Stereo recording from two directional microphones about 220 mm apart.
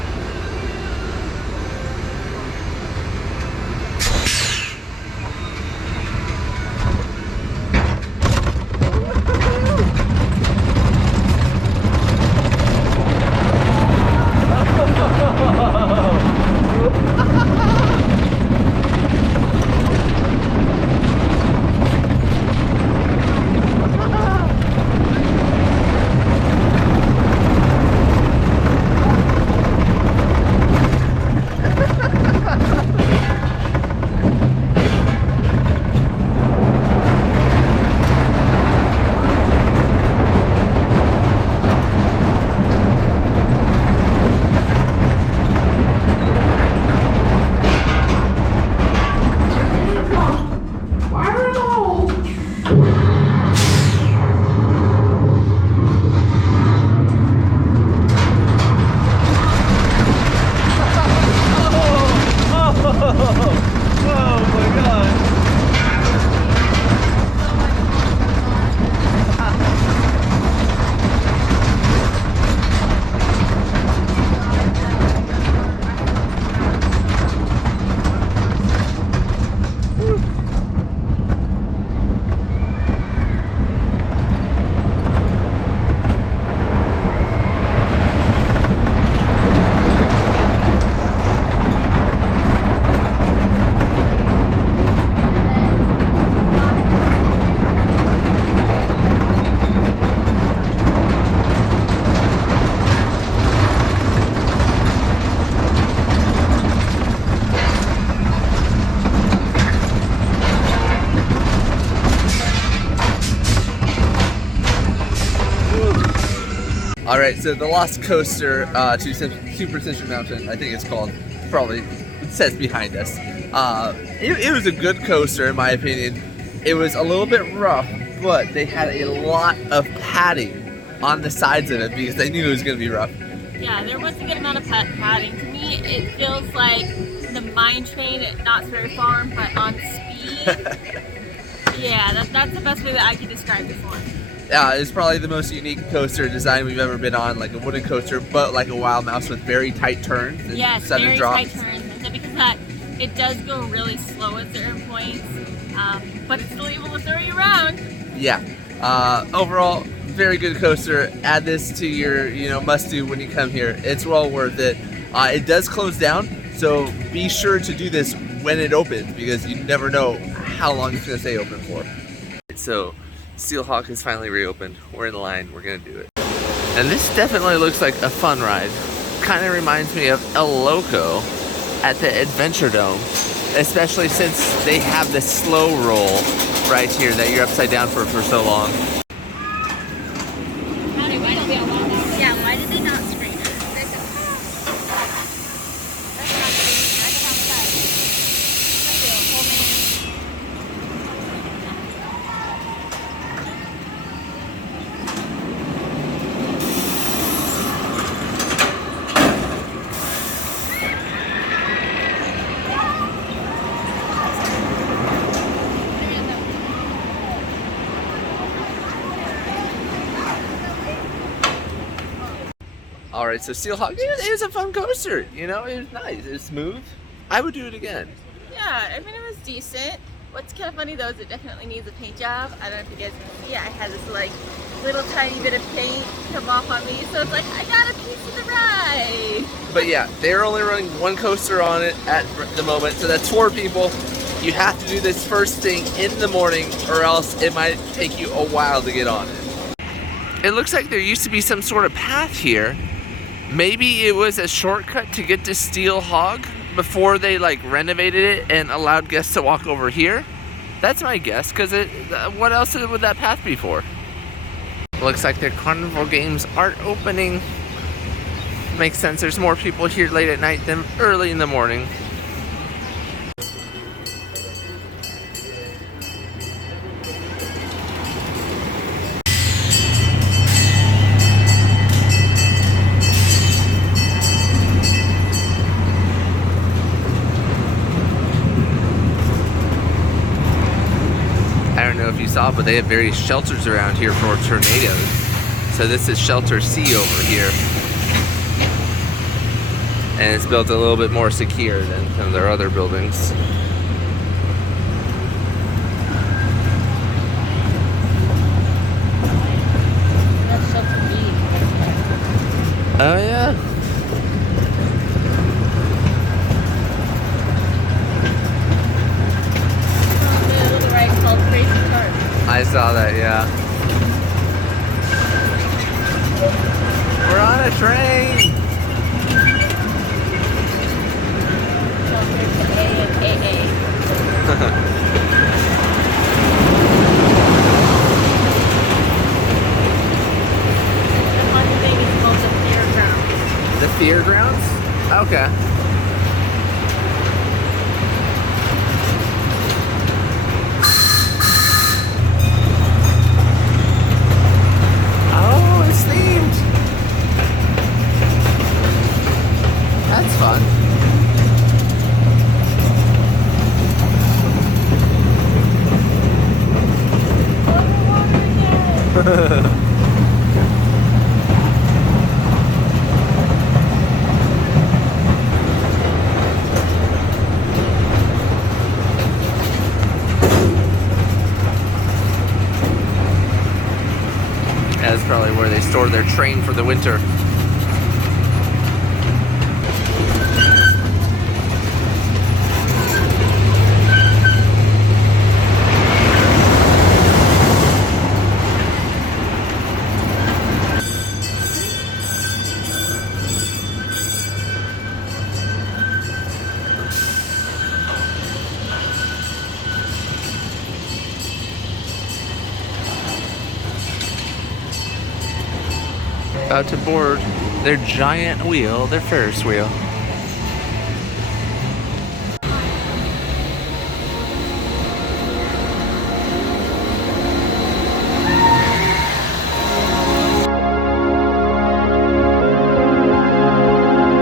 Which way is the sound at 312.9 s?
30° right (ahead or behind).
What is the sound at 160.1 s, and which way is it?
Speech, centre (ahead or behind).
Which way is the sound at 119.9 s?
5° right (ahead or behind).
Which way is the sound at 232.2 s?
15° right (ahead or behind).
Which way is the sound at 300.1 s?
10° right (ahead or behind).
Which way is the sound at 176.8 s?
5° right (ahead or behind).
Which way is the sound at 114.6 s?
Centre (ahead or behind).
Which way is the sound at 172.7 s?
10° right (ahead or behind).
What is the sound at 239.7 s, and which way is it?
Speech, centre (ahead or behind).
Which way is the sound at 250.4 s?
Centre (ahead or behind).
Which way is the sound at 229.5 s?
15° right (ahead or behind).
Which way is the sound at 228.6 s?
20° right (ahead or behind).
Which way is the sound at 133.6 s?
25° right (ahead or behind).